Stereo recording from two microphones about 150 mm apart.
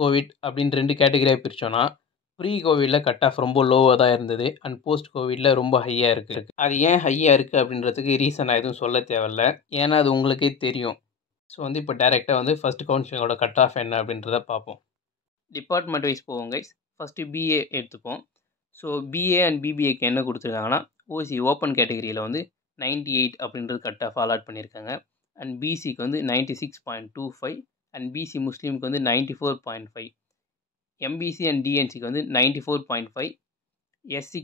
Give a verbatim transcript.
Covid அப்படின்னு ரெண்டு கேட்டகரியாக பிரித்தோன்னா, pre கோவிடில் cut off ரொம்ப லோவாக தான் இருந்தது அண்ட் போஸ்ட் கோவிடில் ரொம்ப ஹையாக இருக்குது. அது ஏன் ஹையாக இருக்குது அப்படின்றதுக்கு ரீசன் நான் எதுவும் சொல்ல தேவையில்ல, ஏன்னா அது உங்களுக்கே தெரியும். ஸோ வந்து இப்போ டேரெக்டாக வந்து ஃபஸ்ட்டு கவுன்சிலிங்கோட கட் ஆஃப் என்ன அப்படின்றத பார்ப்போம். டிபார்ட்மெண்ட் வைஸ் போவோம் கைஸ். ஃபஸ்ட்டு பிஏ எடுத்துப்போம். ஸோ பிஏ அண்ட் பிபிஏக்கு என்ன கொடுத்துருக்காங்கன்னா, ஓசி ஓப்பன் கேட்டகரியில் வந்து நைன்ட்டி எயிட் அப்படின்றது கட் ஆஃப் அலாட் பண்ணியிருக்காங்க. அண்ட் பிசிக்கு வந்து ninety six point two five and PC முஸ்லீமுக்கு வந்து ninety four point five, MBC and டிஎன்சிக்கு வந்து ninety four point five, SC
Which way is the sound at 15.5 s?
20° left (ahead or behind).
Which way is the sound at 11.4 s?
45° left (ahead or behind).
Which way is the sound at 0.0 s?
35° left (ahead or behind).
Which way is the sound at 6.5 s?
55° left (ahead or behind).